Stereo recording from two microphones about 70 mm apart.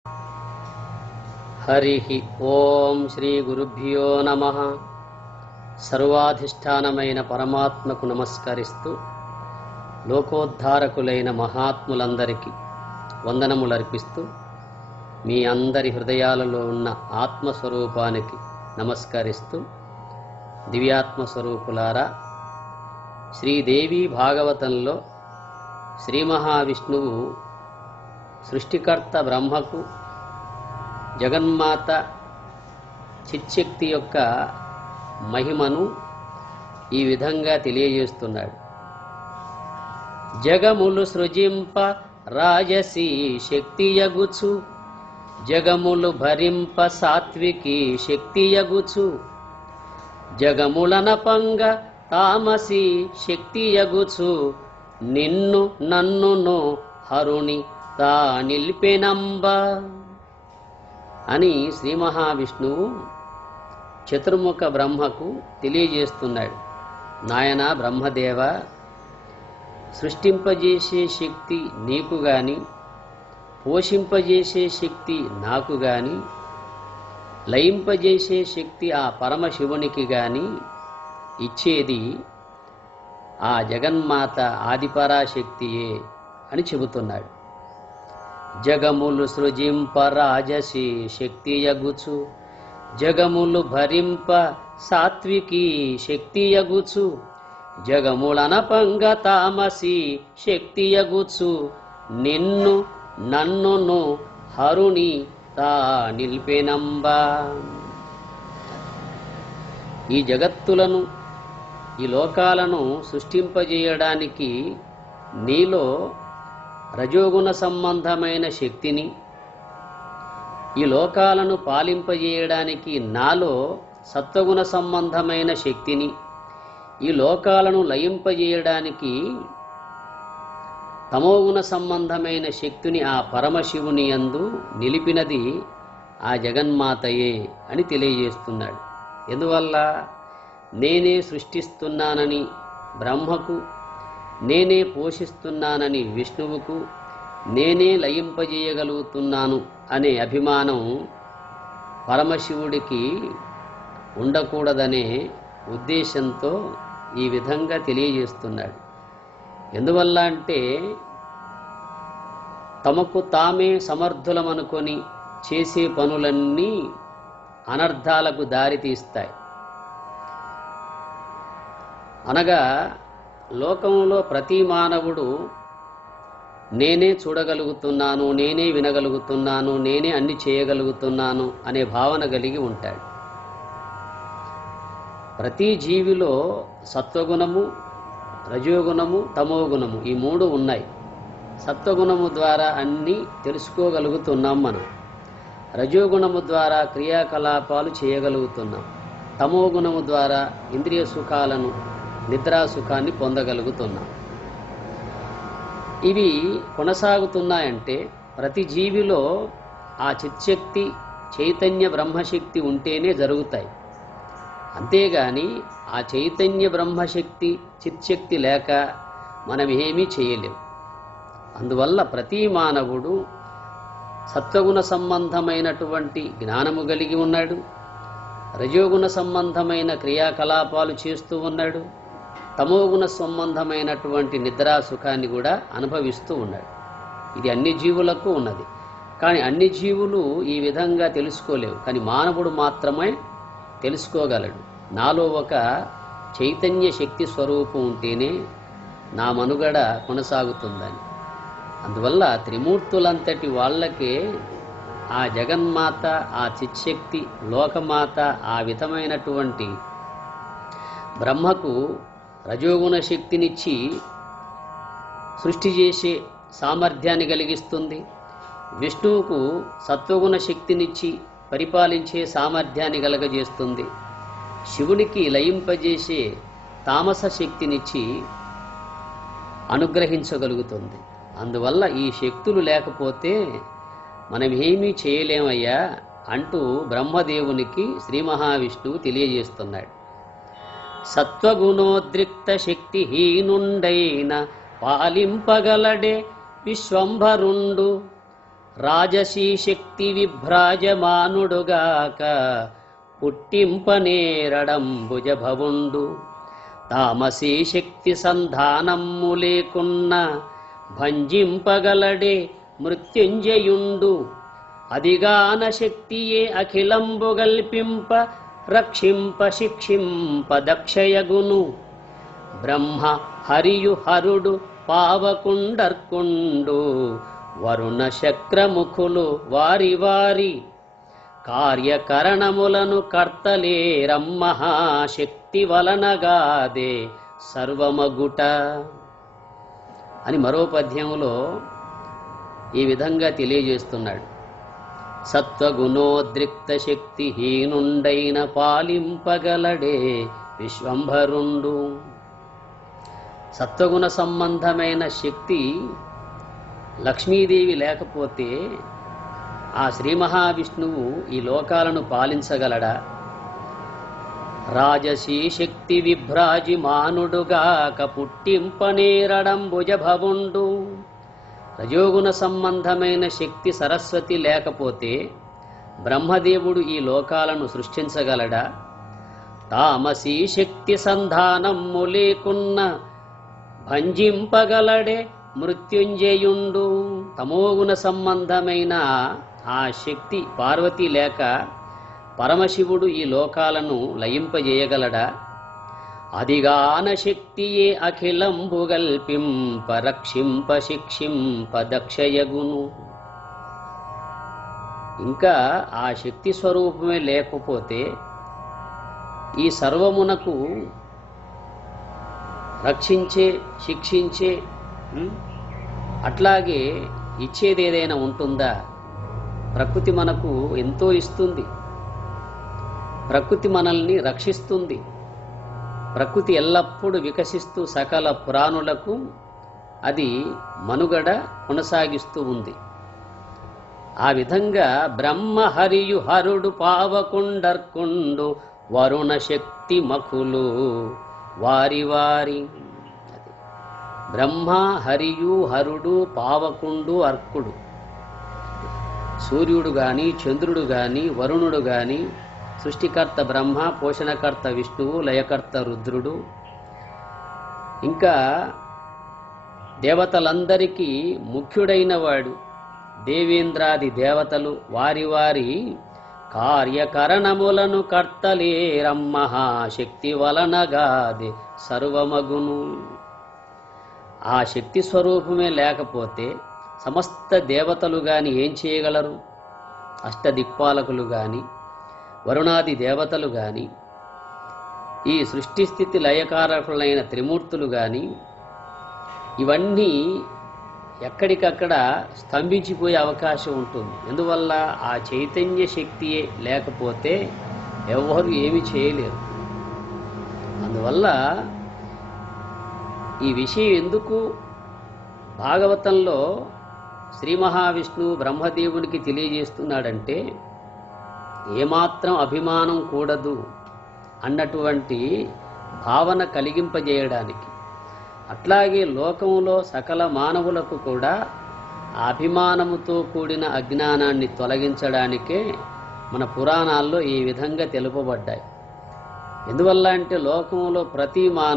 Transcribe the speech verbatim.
हरिः ओं श्री गुरुभ्यो नमः। सर्वाधिष्ठानమైన పరమాత్మకు నమస్కరిస్తూ లోకోద్ధారకులైన మహాత్ములందరికీ వందనములు అర్పిస్తూ మీ అందరి హృదయాలలో ఉన్న ఆత్మ స్వరూపానికి నమస్కరిస్తూ దివ్యాత్మ స్వరూపులారా, శ్రీదేవి భాగవతంలో శ్రీ మహావిష్ణువు సృష్టికర్త బ్రహ్మకు జగన్మాత చిత్శక్తి యొక్క మహిమను ఈ విధంగా తెలియజేస్తున్నాడు. జగములు సృజింప రాజసీ శక్తియగుచు, జగములు భరింప సాత్వికి శక్తియగుచు, జగములనపంగ తామసి శక్తియగుచు, నిన్ను నన్నును హరుని తా నిల్పెనంబ అని శ్రీ మహావిష్ణువు చతుర్ముఖ బ్రహ్మకు తెలియజేస్తున్నాడు. నాయన బ్రహ్మదేవ, సృష్టింపజేసే శక్తి నీకు గాని, పోషింపజేసే శక్తి నాకు గాని, లయింపజేసే శక్తి ఆ పరమశివునికి గాని ఇచ్చేది ఆ జగన్మాత ఆదిపరాశక్తియే అని చెబుతున్నాడు. జగములు సృజింప రాజసి శక్తియగుచు, జగములు భరింప సాత్వికి శక్తియగుచు, జగములనపంగ తామసి శక్తియగుచు, నిన్ను నన్నును హరుని తా నిల్పెనంబ. ఈ జగత్తులను, ఈ లోకాలను సృష్టింపజేయడానికి నీలో రజోగుణ సంబంధమైన శక్తిని, ఈ లోకాలను పాలింపజేయడానికి నాలో సత్వగుణ సంబంధమైన శక్తిని, ఈ లోకాలను లయింపజేయడానికి తమోగుణ సంబంధమైన శక్తిని ఆ పరమశివుని యందు నిలిపినది ఆ జగన్మాతయే అని తెలియజేస్తున్నాడు. ఎందువల్ల నేనే సృష్టిస్తున్నానని బ్రహ్మకు, నేనే పోషిస్తున్నానని విష్ణువుకు, నేనే లయింపజేయగలుగుతున్నాను అనే అభిమానం పరమశివుడికి ఉండకూడదనే ఉద్దేశంతో ఈ విధంగా తెలియజేస్తున్నాడు. ఎందువల్ల అంటే తమకు తామే సమర్థులమనుకొని చేసే పనులన్నీ అనర్థాలకు దారితీస్తాయి. అనగా లోకంలో ప్రతి మానవుడు నేనే చూడగలుగుతున్నాను, నేనే వినగలుగుతున్నాను, నేనే అన్ని చేయగలుగుతున్నాను అనే భావన కలిగి ఉంటాడు. ప్రతి జీవిలో సత్వగుణము, రజోగుణము, తమోగుణము ఈ మూడు ఉన్నాయి. సత్వగుణము ద్వారా అన్నీ తెలుసుకోగలుగుతున్నాం మనం, రజోగుణము ద్వారా క్రియాకలాపాలు చేయగలుగుతున్నాం, తమోగుణము ద్వారా ఇంద్రియ సుఖాలను, నిద్రా సుఖాన్ని పొందగలుగుతున్నాం. ఇవి కొనసాగుతున్నాయంటే ప్రతి జీవిలో ఆ చిత్శక్తి, చైతన్య బ్రహ్మశక్తి ఉంటేనే జరుగుతాయి. అంతేగాని ఆ చైతన్య బ్రహ్మశక్తి, చిత్శక్తి లేక మనం ఏమీ చేయలేం. అందువల్ల ప్రతి మానవుడు సత్వగుణ సంబంధమైనటువంటి జ్ఞానము కలిగి ఉన్నాడు, రజోగుణ సంబంధమైన క్రియాకలాపాలు చేస్తూ ఉన్నాడు, తమోగుణ సంబంధమైనటువంటి నిద్రా సుఖాన్ని కూడా అనుభవిస్తూ ఉన్నాడు. ఇది అన్ని జీవులకు ఉన్నది. కానీ అన్ని జీవులు ఈ విధంగా తెలుసుకోలేవు. కానీ మానవుడు మాత్రమే తెలుసుకోగలడు. నాలో ఒక చైతన్య శక్తి స్వరూపం ఉంటేనే నా మనుగడ కొనసాగుతుందని. అందువల్ల త్రిమూర్తులంతటి వాళ్ళకే ఆ జగన్మాత, ఆ చిత్శక్తి, లోకమాత ఆ విధమైనటువంటి బ్రహ్మకు రజోగుణ శక్తినిచ్చి సృష్టి చేసే సామర్థ్యాన్ని కలిగిస్తుంది, విష్ణువుకు సత్వగుణ శక్తినిచ్చి పరిపాలించే సామర్థ్యాన్ని కలగజేస్తుంది, శివునికి లయింపజేసే తామస శక్తినిచ్చి అనుగ్రహించగలుగుతుంది. అందువల్ల ఈ శక్తులు లేకపోతే మనమేమీ చేయలేమయ్యా అంటూ బ్రహ్మదేవునికి శ్రీ మహావిష్ణువు తెలియజేస్తున్నాడు. సత్వగుణోద్రిక్త శక్తిహీనుండైన పాలింపగలడే విశ్వంభరుండు, రాజసీ శక్తి విభ్రాజమానుడుగాక పుట్టింపనేరడంబుజభవుండు, తామసీ శక్తి సంధానమ్ము లేకున్న భంజింపగలడే మృత్యుంజయుండు, అదిగాన శక్తియే అఖిలంబు గల్పింప రక్షింప శిక్షింప దక్షయగును, బ్రహ్మ హరియు హరుడు పావకుండర్కుండు, వరుణ శక్రముఖులు వారి వారి కార్యకరణములను కర్తలేరమ్మహాశక్తి వలనగాదే సర్వమగుట అని మరో పద్యంలో ఈ విధంగా తెలియజేస్తున్నాడు. సత్వగుణోద్రిక్త శక్తిహీనుండైన పాలింపగలడే విశ్వంభరుండు. సత్వగుణ సంబంధమైన శక్తి లక్ష్మీదేవి లేకపోతే ఆ శ్రీ మహావిష్ణువు ఈ లోకాలను పాలించగలడా? రాజసీ శక్తి విభ్రాజి మానుడుగాక పుట్టింపనేరడంబుజభవుండు. రజోగుణ సంబంధమైన శక్తి సరస్వతి లేకపోతే బ్రహ్మదేవుడు ఈ లోకాలను సృష్టించగలడా? తామసీ శక్తి సంధానమ్ము లేకున్న భంజింపగలడే మృత్యుంజయుండు. తమోగుణ సంబంధమైన ఆ శక్తి పార్వతి లేక పరమశివుడు ఈ లోకాలను లయింపజేయగలడా? అదిగాన శక్తియే అఖిలంబు గల్పింప రక్షింప శిక్షింప దక్షయగును. ఇంకా ఆ శక్తి స్వరూపమే లేకపోతే ఈ సర్వమునకు రక్షించే శిక్షించే అట్లాగే ఇచ్చేది ఏదైనా ఉంటుందా? ప్రకృతి మనకు ఎంతో ఇస్తుంది, ప్రకృతి మనల్ని రక్షిస్తుంది. ప్రకృతి ఎల్లప్పుడూ వికసిస్తూ సకల ప్రాణులకు అది మనుగడ కొనసాగిస్తూ ఉంది. ఆ విధంగా బ్రహ్మ హరియు హరుడు పావకుండర్కుండు, వరుణ శక్తి మఖులు వారి వారి. బ్రహ్మ హరియు హరుడు పావకుండు అర్కుడు. సూర్యుడు గాని చంద్రుడు గాని వరుణుడు గాని సృష్టికర్త బ్రహ్మ, పోషణకర్త విష్ణువు, లయకర్త రుద్రుడు, ఇంకా దేవతలందరికీ ముఖ్యుడైన వాడు దేవేంద్రాది దేవతలు, వారి వారి కార్యకరణములను కర్తలేరమ్మహాశక్తి వలనగాది సర్వమగును. ఆ శక్తి స్వరూపమే లేకపోతే సమస్త దేవతలు గాని ఏం చేయగలరు? అష్టదిక్పాలకులు గాని వరుణాది దేవతలు గాని ఈ సృష్టి స్థితి లయకారకులైన త్రిమూర్తులు గాని ఇవన్నీ ఎక్కడికక్కడ స్తంభించిపోయే అవకాశం ఉంటుంది. ఎందువల్ల ఆ చైతన్య శక్తియే లేకపోతే ఎవరు ఏమి చేయలేరు. అందువల్ల ఈ విషయం ఎందుకు భాగవతంలో శ్రీ మహావిష్ణువు బ్రహ్మదేవునికి తెలియజేస్తున్నాడంటే ఏమాత్రం అభిమానం కూడదు అన్నటువంటి భావన కలిగింపజేయడానికి. అట్లాగే లోకంలో సకల మానవులకు కూడా ఆ అభిమానముతో కూడిన అజ్ఞానాన్ని తొలగించడానికే మన పురాణాల్లో ఈ విధంగా తెలుపబడ్డాయి. ఎందువల్ల అంటే లోకంలో ప్రతి మానవ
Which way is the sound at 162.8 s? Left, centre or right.
Centre.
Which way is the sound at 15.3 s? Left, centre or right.
Centre.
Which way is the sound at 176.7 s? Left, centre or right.
Centre.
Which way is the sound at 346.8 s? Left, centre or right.
Centre.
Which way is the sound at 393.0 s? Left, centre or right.
Centre.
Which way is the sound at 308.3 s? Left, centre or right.
Left.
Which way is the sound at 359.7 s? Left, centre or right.
Centre.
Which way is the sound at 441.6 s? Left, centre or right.
Centre.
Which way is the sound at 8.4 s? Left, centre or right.
Centre.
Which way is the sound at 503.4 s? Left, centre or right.
Centre.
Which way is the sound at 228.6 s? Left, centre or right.
Centre.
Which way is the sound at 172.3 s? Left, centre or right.
Centre.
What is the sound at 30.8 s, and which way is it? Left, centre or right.
Music, left.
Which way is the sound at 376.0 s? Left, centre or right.
Centre.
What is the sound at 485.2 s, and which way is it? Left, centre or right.
Speech, centre.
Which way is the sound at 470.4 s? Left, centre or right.
Centre.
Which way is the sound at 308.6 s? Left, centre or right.
Centre.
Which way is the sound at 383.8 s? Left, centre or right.
Centre.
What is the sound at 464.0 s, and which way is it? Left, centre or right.
Speech, centre.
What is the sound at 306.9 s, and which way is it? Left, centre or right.
Speech, centre.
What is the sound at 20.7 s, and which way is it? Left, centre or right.
Mantra, centre.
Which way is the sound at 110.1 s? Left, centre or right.
Centre.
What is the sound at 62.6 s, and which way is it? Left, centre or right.
Music, centre.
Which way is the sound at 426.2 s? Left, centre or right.
Centre.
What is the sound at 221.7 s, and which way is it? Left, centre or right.
Speech, centre.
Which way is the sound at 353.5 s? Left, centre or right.
Centre.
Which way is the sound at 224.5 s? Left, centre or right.
Centre.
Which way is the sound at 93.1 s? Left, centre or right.
Centre.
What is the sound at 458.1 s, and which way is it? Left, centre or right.
A man's voice, centre.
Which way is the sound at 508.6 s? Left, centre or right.
Centre.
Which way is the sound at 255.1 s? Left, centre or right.
Centre.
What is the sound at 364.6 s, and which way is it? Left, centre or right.
Speech, centre.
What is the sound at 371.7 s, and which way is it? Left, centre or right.
Music, centre.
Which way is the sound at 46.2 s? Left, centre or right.
Centre.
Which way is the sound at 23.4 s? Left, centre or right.
Centre.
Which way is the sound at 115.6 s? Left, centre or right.
Centre.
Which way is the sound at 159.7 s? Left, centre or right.
Centre.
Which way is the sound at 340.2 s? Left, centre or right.
Centre.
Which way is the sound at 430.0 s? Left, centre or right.
Centre.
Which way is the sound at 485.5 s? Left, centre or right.
Centre.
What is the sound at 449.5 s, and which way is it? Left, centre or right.
A man's voice, centre.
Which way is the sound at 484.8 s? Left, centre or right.
Left.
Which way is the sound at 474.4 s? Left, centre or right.
Centre.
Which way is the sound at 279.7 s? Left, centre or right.
Centre.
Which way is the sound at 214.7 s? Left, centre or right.
Centre.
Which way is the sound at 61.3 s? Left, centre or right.
Centre.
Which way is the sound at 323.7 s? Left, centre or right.
Centre.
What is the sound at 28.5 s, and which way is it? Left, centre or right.
A man's voice, centre.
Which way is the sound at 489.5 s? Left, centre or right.
Centre.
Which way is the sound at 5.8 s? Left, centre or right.
Centre.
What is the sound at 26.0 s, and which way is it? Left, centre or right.
A man's voice, centre.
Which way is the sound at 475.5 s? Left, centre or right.
Centre.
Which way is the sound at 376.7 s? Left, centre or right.
Centre.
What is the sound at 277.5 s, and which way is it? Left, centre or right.
Speech, centre.